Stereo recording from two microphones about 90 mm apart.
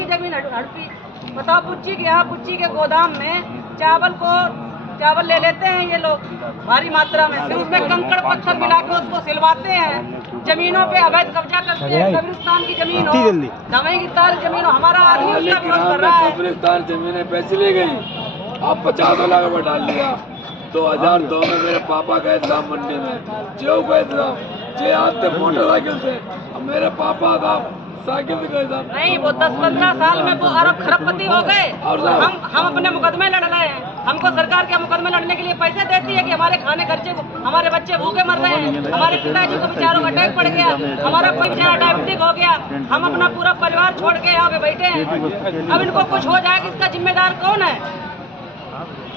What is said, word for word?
जमीन हड़पी, बताओ बुच्ची के यहाँ बुच्ची के गोदाम में चावल को चावल ले लेते हैं ये लोग भारी मात्रा में, फिर उसमें कंकड़ पत्थर मिला के उसको सिलवाते हैं, जमीनों पे अवैध कब्जा करते हैं। कब्रिस्तान की जमीन हो, दवाई की तार जमीन हो, हमारा आदमी उसका विरोध कर रहा है। कब्रिस्तान जमीनें पैसे ले गई, आप पचास लाख रुपये डाल लिया। दो हजार दो में मेरे पापा गए था मंडी में, जो गए था जे आते मोटरसाइकिल से, अब मेरे पापा था साइकिल से गए था। नहीं, वो दस पंद्रह साल में वो अरब खरबपति हो गए और हम हम अपने मुकदमे लड़ रहे हैं। हमको सरकार के मुकदमे लड़ने के लिए पैसे देती है कि हमारे खाने खर्चे को, हमारे बच्चे भूखे मर रहे हैं, हमारे पिताजी को बेचारों अटैक पड़ गया, हमारा कोई बेचारा डायबिटिक हो गया, हम अपना पूरा परिवार छोड़ के यहाँ पे बैठे हैं। अब इनको कुछ हो जाए, इसका जिम्मेदार कौन है?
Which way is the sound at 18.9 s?
20° right (ahead or behind).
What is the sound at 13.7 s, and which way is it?
A man's voice, 25° right (ahead or behind).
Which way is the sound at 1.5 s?
30° right (ahead or behind).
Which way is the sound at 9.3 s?
20° right (ahead or behind).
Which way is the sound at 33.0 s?
20° right (ahead or behind).